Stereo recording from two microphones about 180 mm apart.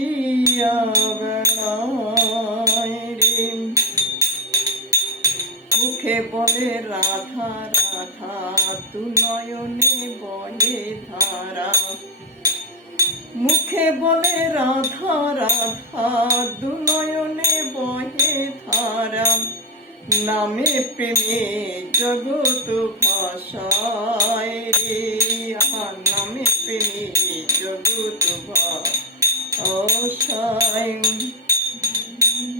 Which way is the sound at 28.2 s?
15° right (ahead or behind).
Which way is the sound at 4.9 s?
20° right (ahead or behind).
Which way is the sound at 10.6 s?
15° right (ahead or behind).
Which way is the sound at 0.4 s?
20° right (ahead or behind).